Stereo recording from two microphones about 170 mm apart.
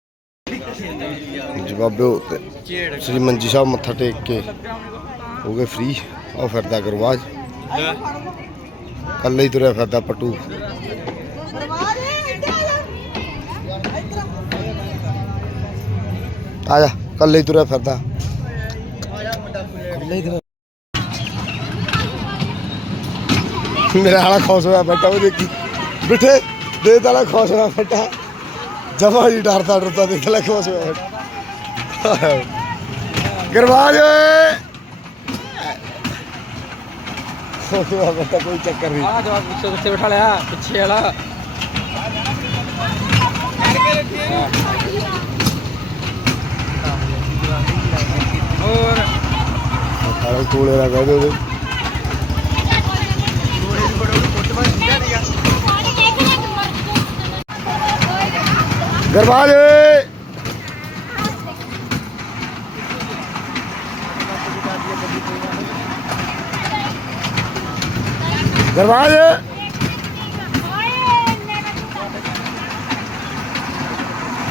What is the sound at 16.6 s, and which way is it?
Speech, 20° right (ahead or behind).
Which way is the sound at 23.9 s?
Centre (ahead or behind).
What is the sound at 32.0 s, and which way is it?
Speech, centre (ahead or behind).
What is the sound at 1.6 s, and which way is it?
A man's voice, 5° right (ahead or behind).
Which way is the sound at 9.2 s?
Centre (ahead or behind).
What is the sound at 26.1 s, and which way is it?
Speech, 5° right (ahead or behind).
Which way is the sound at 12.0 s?
40° left (ahead or behind).